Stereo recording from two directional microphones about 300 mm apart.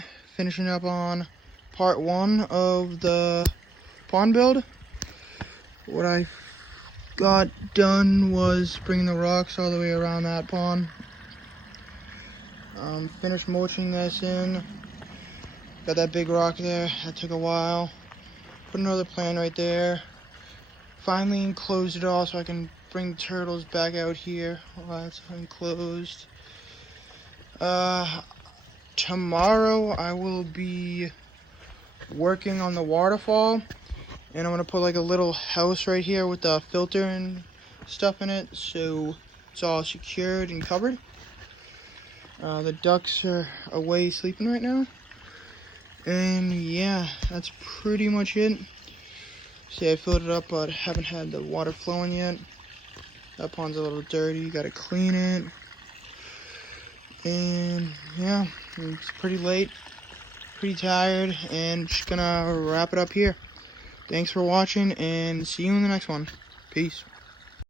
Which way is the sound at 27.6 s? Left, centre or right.
Centre.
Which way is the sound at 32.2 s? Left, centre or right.
Centre.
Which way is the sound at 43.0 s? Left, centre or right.
Centre.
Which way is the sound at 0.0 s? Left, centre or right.
Centre.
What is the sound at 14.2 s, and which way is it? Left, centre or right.
Speech, centre.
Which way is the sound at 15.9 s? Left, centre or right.
Centre.